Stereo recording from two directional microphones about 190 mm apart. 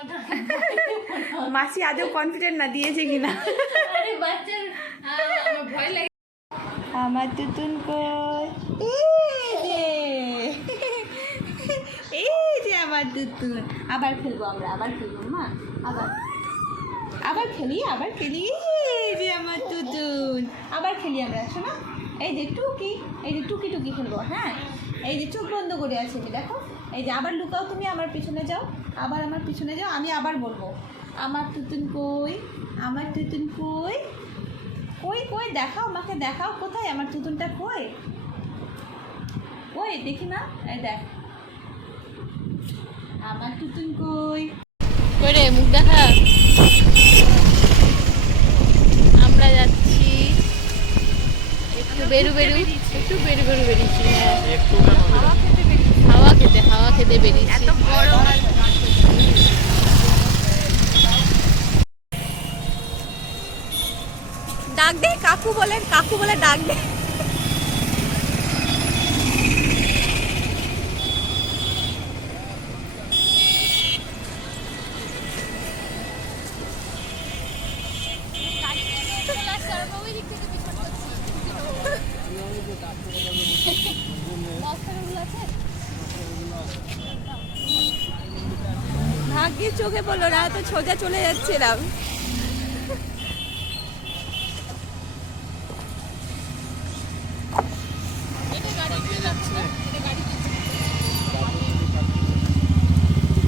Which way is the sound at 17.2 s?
Centre (ahead or behind).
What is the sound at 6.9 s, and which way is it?
A woman's voice, centre (ahead or behind).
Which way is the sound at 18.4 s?
25° left (ahead or behind).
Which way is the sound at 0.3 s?
5° left (ahead or behind).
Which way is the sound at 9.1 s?
20° left (ahead or behind).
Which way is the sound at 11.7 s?
30° left (ahead or behind).